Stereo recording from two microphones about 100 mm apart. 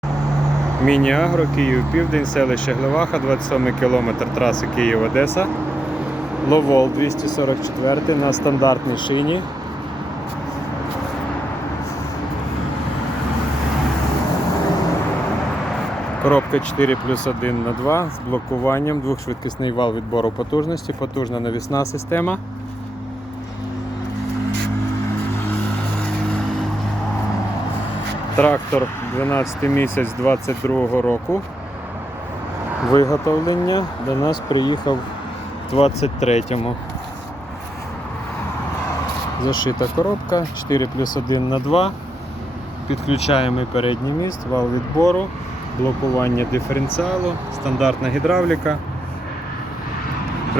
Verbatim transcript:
Міні-Агро, Київ Південь, селище Глеваха, двадцять сьомий кілометр траси Київ-Одеса. Ловол двісті сорок чотири на стандартній шині. Коробка чотири плюс один на два з блокуванням, двохшвидкісний вал відбору потужності, потужна навісна система. Трактор дванадцятий місяць двадцять другого року. Виготовлення до нас приїхав в двадцять третьому. Зашита коробка, чотири плюс один на два. Підключаємо передній міст, вал відбору, блокування диференціалу, стандартна гідравліка.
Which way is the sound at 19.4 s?
50° left (ahead or behind).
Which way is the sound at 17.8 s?
30° left (ahead or behind).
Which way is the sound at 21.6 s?
35° left (ahead or behind).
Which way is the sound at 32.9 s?
35° left (ahead or behind).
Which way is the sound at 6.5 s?
35° left (ahead or behind).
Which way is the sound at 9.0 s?
55° left (ahead or behind).